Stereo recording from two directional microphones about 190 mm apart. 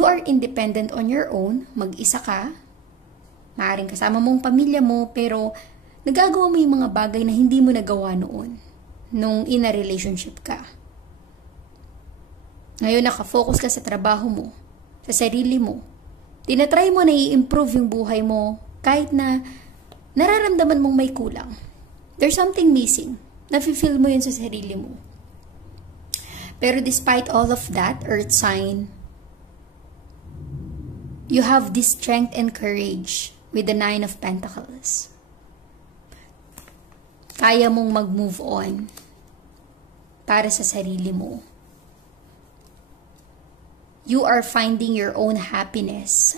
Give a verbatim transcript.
you are independent on your own, mag-isa ka, maaaring kasama mong pamilya mo, pero nagagawa mo yung mga bagay na hindi mo nagawa noon, nung in a relationship ka. Ngayon, nakafocus ka sa trabaho mo, sa sarili mo. Tinatry mo na i-improve yung buhay mo, kahit na nararamdaman mong may kulang. There's something missing. Nafe-feel mo yun sa sarili mo. Pero despite all of that, earth sign, you have this strength and courage with the Nine of Pentacles. Kaya mong mag-move on para sa sarili mo. You are finding your own happiness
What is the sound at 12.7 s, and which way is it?
A woman's voice, 45° right (ahead or behind).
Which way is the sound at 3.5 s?
50° right (ahead or behind).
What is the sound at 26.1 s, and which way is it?
A woman's voice, 40° right (ahead or behind).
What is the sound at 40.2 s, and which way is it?
A woman's voice, 50° right (ahead or behind).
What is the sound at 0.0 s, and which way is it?
A woman's voice, 45° right (ahead or behind).